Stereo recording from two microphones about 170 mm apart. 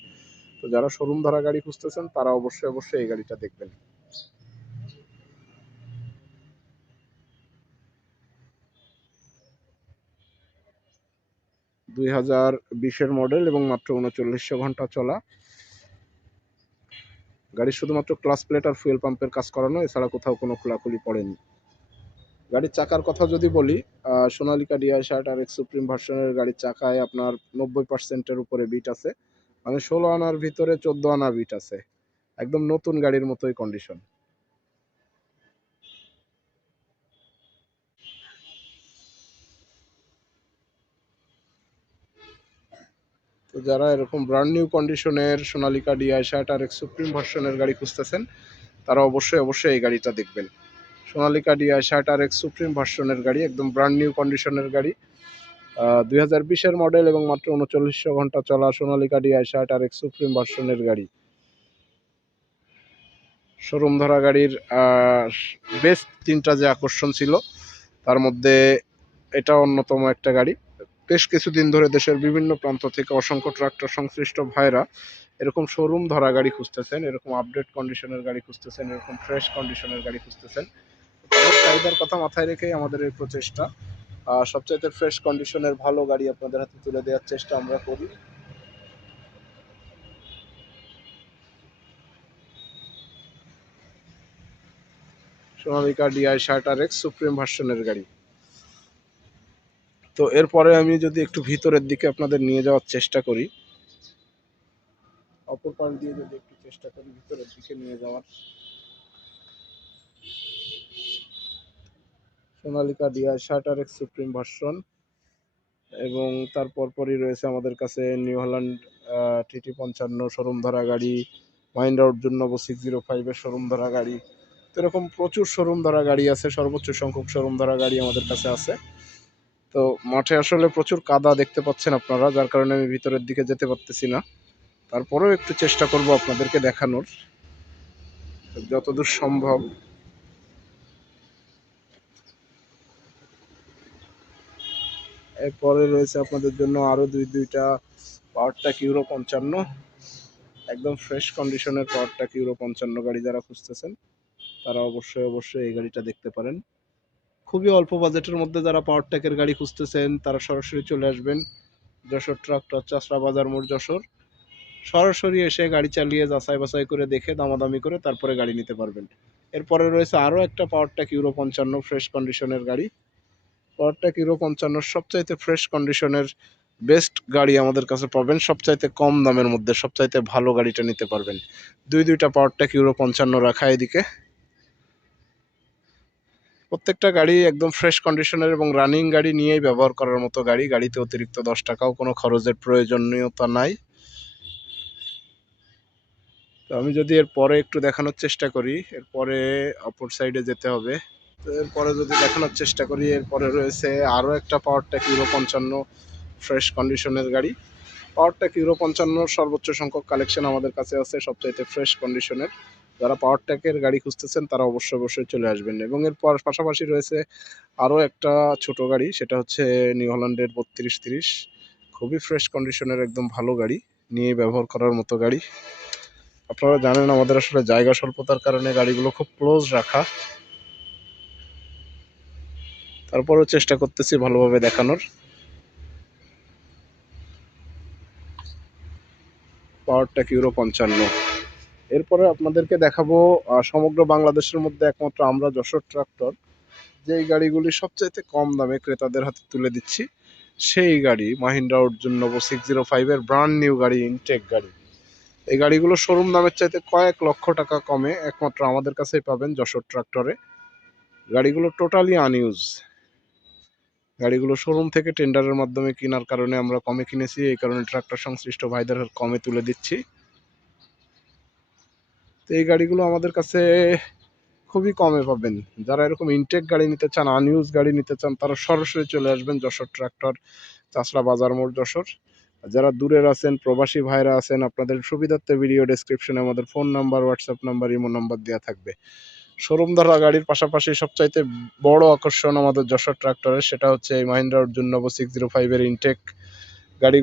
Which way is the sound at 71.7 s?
20° left (ahead or behind).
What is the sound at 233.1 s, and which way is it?
Speech, 5° right (ahead or behind).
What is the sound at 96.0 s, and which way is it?
Speech, 10° left (ahead or behind).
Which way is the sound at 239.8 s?
5° right (ahead or behind).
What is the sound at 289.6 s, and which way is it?
Speech, 25° right (ahead or behind).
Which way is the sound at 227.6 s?
5° right (ahead or behind).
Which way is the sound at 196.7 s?
Centre (ahead or behind).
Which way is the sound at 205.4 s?
5° right (ahead or behind).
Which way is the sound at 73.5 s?
15° right (ahead or behind).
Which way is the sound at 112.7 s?
35° left (ahead or behind).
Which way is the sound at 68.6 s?
10° right (ahead or behind).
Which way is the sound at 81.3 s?
30° right (ahead or behind).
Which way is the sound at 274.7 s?
15° left (ahead or behind).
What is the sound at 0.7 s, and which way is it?
Speech, 5° left (ahead or behind).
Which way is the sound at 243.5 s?
15° right (ahead or behind).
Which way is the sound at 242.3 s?
20° right (ahead or behind).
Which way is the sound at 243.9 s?
Centre (ahead or behind).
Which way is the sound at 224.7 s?
Centre (ahead or behind).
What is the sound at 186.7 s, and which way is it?
Speech, 10° right (ahead or behind).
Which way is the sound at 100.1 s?
10° right (ahead or behind).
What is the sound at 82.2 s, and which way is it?
Speech, 10° left (ahead or behind).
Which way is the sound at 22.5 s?
30° left (ahead or behind).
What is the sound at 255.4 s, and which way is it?
Speech, 5° left (ahead or behind).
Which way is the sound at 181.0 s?
5° right (ahead or behind).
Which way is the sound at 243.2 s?
Centre (ahead or behind).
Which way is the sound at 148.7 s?
10° left (ahead or behind).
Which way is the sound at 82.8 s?
25° left (ahead or behind).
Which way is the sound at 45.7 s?
5° left (ahead or behind).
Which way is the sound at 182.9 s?
Centre (ahead or behind).